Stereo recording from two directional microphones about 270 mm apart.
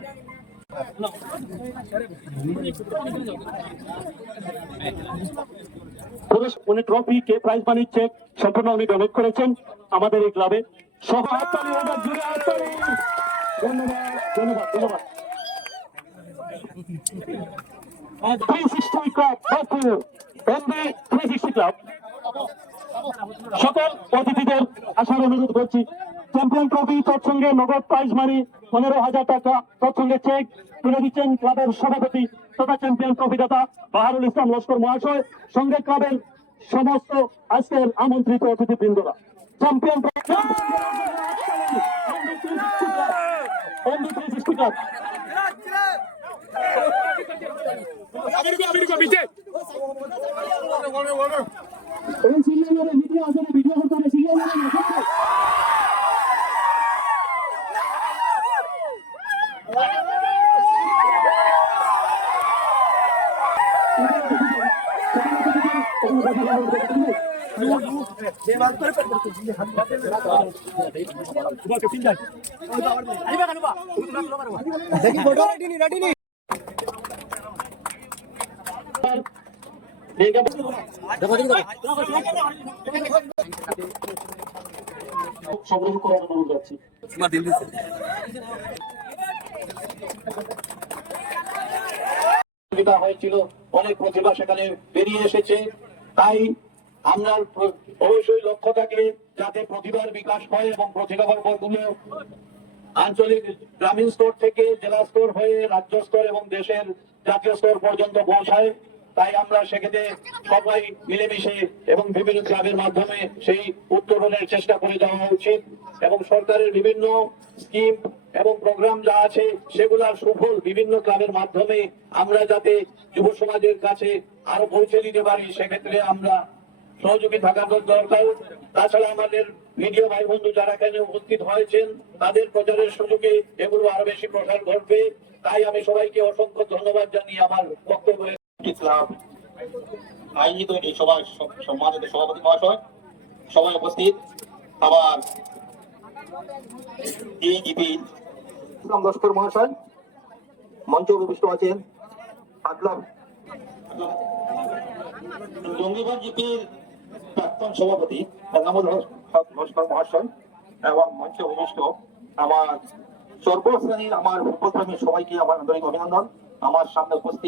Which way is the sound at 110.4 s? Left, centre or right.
Right.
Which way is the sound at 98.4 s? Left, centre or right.
Right.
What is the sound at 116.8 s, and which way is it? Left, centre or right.
Speech, right.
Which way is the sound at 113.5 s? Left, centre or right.
Right.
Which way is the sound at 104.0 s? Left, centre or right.
Right.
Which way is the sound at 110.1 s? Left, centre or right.
Centre.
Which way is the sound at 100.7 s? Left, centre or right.
Right.